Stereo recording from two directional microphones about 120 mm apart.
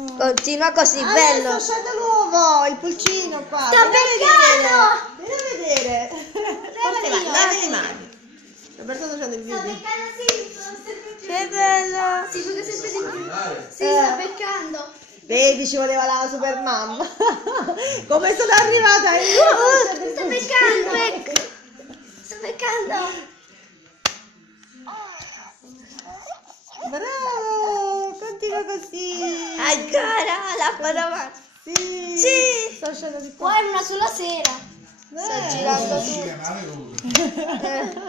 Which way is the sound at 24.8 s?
40° right (ahead or behind).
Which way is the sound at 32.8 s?
35° right (ahead or behind).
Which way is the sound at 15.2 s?
30° right (ahead or behind).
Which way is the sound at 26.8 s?
35° right (ahead or behind).